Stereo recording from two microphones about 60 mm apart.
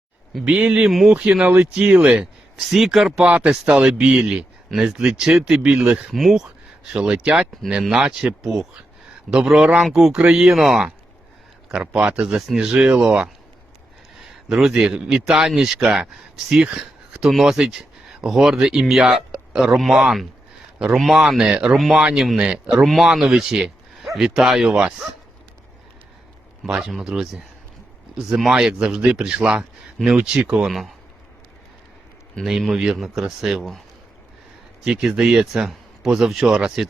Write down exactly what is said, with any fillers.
Білі мухи налетіли, всі Карпати стали білі, не злічити білих мух, що летять неначе пух. Доброго ранку, Україно! Карпати засніжило. Друзі, вітаннячка всіх, хто носить горде ім'я Роман. Романи, Романівни, Романовичі, вітаю вас. Бачимо, друзі, зима, як завжди, прийшла неочікувано. Неймовірно красиво. Тільки, здається, позавчора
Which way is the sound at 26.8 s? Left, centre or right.
Centre.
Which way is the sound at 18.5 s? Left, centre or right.
Centre.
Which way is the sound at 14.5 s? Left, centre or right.
Centre.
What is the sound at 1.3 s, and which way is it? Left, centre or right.
Speech, right.